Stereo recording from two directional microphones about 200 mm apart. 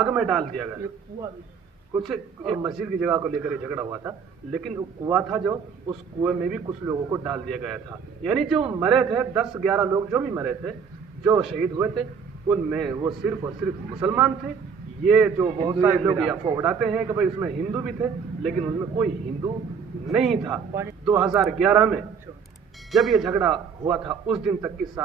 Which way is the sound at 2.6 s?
5° right (ahead or behind).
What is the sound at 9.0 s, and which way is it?
A man's voice, 25° right (ahead or behind).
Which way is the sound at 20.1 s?
5° right (ahead or behind).